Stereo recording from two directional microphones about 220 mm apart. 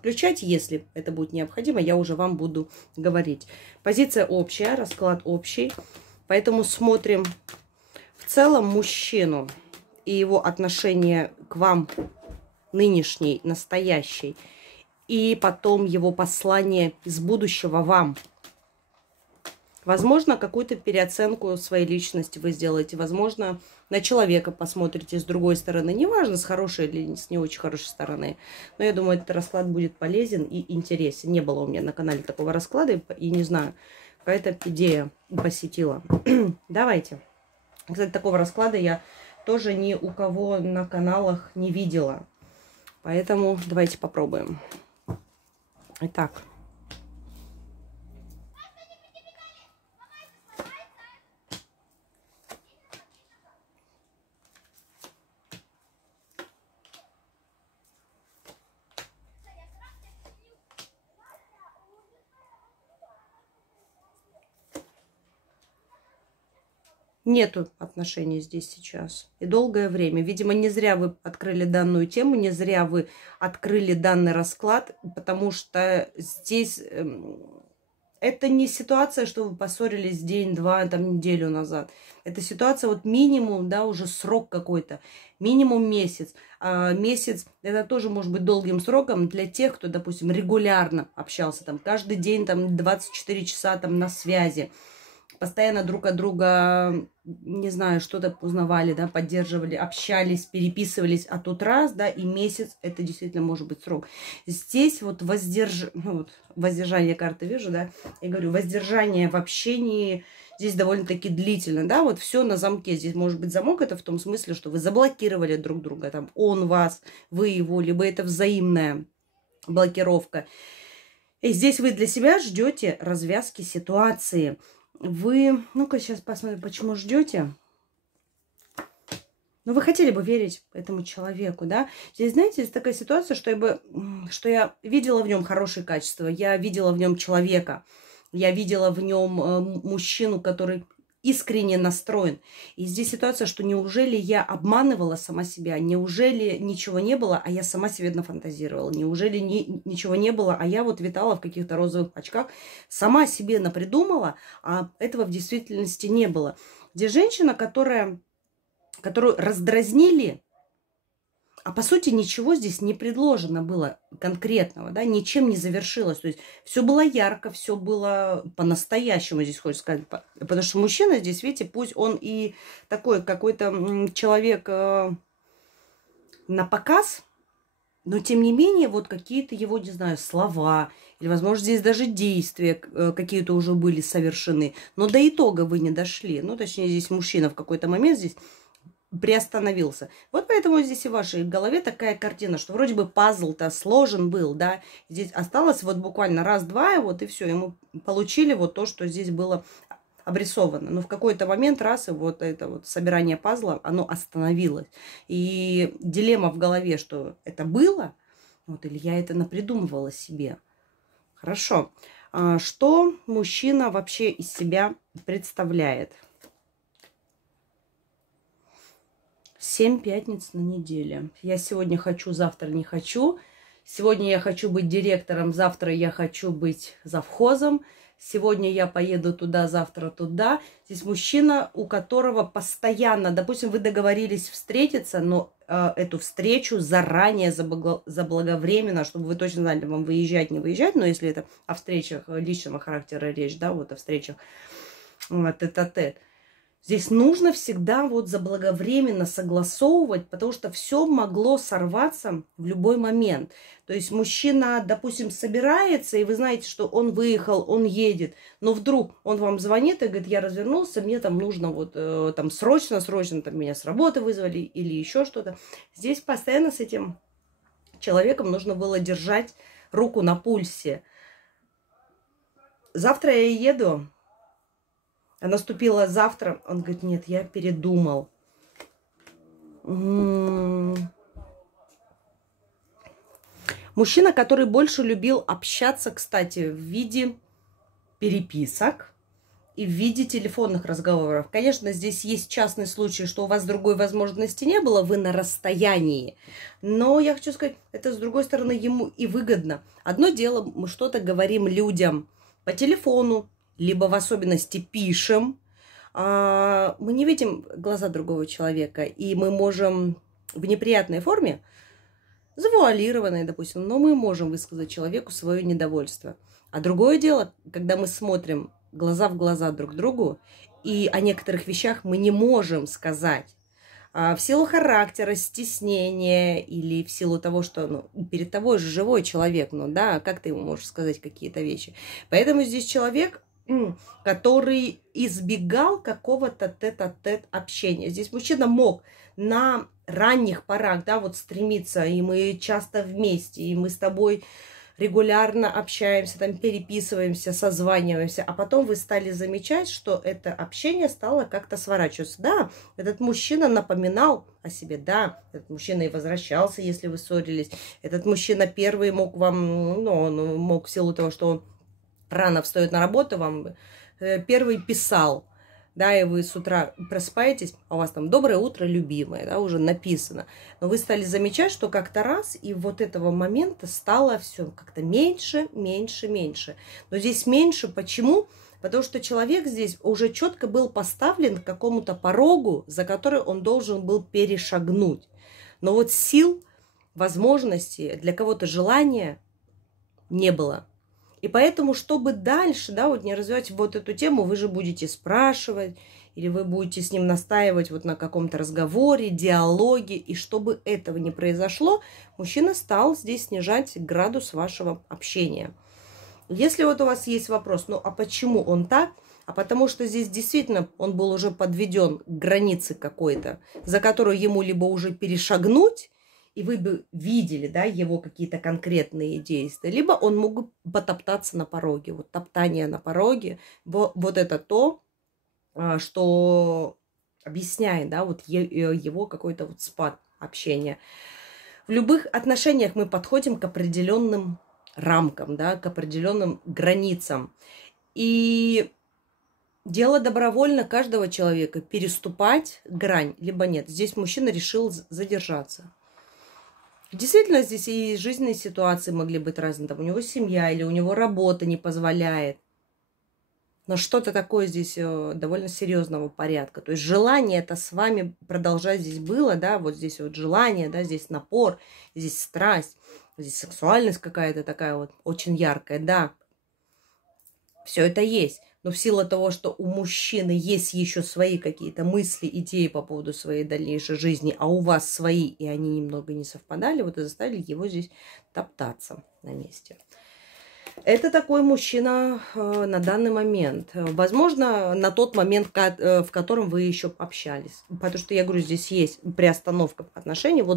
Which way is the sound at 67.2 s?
50° right (ahead or behind).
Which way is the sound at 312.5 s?
45° right (ahead or behind).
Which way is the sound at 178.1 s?
50° right (ahead or behind).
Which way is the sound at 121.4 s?
45° right (ahead or behind).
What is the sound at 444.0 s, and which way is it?
Speech, 45° right (ahead or behind).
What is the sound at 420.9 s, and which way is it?
Speech, 45° right (ahead or behind).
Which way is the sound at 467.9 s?
45° right (ahead or behind).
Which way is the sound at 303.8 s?
45° right (ahead or behind).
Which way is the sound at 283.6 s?
50° right (ahead or behind).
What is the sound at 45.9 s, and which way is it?
Speech, 50° right (ahead or behind).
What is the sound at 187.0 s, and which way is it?
Speech, 50° right (ahead or behind).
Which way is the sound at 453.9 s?
50° right (ahead or behind).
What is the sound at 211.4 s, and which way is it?
Speech, 45° right (ahead or behind).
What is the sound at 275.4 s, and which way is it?
Speech, 45° right (ahead or behind).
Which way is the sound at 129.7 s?
50° right (ahead or behind).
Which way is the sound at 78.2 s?
50° right (ahead or behind).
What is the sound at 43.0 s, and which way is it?
Speech, 45° right (ahead or behind).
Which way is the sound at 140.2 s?
50° right (ahead or behind).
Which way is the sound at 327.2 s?
45° right (ahead or behind).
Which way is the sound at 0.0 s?
40° right (ahead or behind).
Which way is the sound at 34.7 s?
50° right (ahead or behind).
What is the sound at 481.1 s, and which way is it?
Speech, 50° right (ahead or behind).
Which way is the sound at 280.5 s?
50° right (ahead or behind).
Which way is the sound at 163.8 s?
50° right (ahead or behind).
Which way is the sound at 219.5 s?
50° right (ahead or behind).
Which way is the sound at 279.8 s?
50° right (ahead or behind).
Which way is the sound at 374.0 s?
45° right (ahead or behind).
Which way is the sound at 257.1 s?
45° right (ahead or behind).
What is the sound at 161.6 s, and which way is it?
A woman's voice, 50° right (ahead or behind).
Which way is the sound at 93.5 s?
50° right (ahead or behind).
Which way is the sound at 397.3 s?
45° right (ahead or behind).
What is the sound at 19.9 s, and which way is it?
Speech, 45° right (ahead or behind).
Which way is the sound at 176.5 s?
50° right (ahead or behind).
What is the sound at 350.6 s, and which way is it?
Speech, 50° right (ahead or behind).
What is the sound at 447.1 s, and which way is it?
Speech, 45° right (ahead or behind).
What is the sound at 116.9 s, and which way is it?
Speech, 45° right (ahead or behind).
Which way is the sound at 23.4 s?
40° right (ahead or behind).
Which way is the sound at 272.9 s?
45° right (ahead or behind).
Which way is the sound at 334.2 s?
45° right (ahead or behind).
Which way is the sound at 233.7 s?
50° right (ahead or behind).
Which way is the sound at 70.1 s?
50° right (ahead or behind).